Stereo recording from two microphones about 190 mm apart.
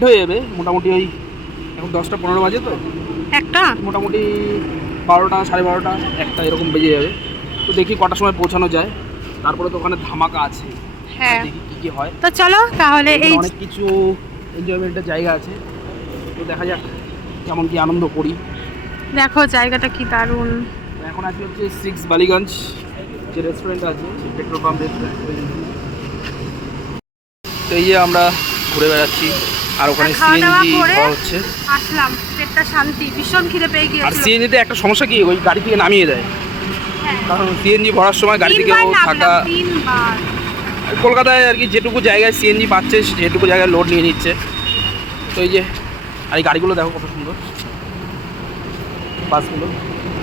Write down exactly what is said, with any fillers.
হয়ে যাবে মোটামুটি ওই এখন দশটা পনেরো বাজে তো একটা মোটামুটি বারোটা সাড়ে বারোটা একটা এরকম বেজে যাবে। তো দেখি কটার সময় পৌঁছানো যায়, তারপরে তো ওখানে ধামাকা আছে। হ্যাঁ দেখি কী কী হয়। তো চলো তাহলে এই অনেক কিছু এনজয়মেন্টের জায়গা আছে, তো দেখা যাক কেমন কি আনন্দ করি। দেখো জায়গাটা কি দারুণ। এখন আজকে হচ্ছে সিক্স বালিগঞ্জ যে রেস্টুরেন্ট আছে পেট্রোল পাম্প রেস্টুরেন্ট, তো এই যে আমরা ঘুরে বেড়াচ্ছি আর ওখানে সিএনজি হচ্ছে আসলাম, পেটটা শান্তি, ভীষণ খিদে পেয়ে গিয়েছিল। আর সিএনজিতে একটা সমস্যা কি, ওই গাড়ি থেকে নামিয়ে দেয়, কারণ সিএনজি ভরার সময় গাড়ি থেকে থাকা কলকাতায় আর কি যেটুকু জায়গায় সিএনজি পাচ্ছে যেটুকু জায়গায় লোড নিয়ে নিচ্ছে। তো এই যে আর এই গাড়িগুলো দেখো কত সুন্দর বাসগুলো।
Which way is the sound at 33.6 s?
15° left (ahead or behind).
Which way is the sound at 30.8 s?
15° left (ahead or behind).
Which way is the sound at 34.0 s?
5° right (ahead or behind).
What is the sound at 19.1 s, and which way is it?
Speech, 20° left (ahead or behind).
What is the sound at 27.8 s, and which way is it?
Speech, 5° right (ahead or behind).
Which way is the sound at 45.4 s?
Centre (ahead or behind).